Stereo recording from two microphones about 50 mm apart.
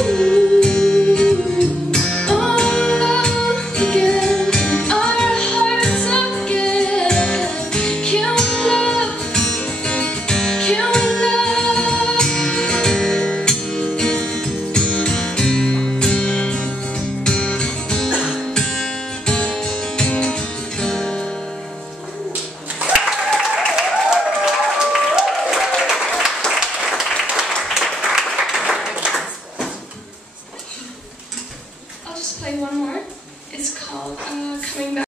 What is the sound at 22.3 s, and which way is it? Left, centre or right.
Pigeon, right.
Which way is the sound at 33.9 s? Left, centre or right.
Centre.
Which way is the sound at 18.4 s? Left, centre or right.
Centre.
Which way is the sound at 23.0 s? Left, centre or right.
Centre.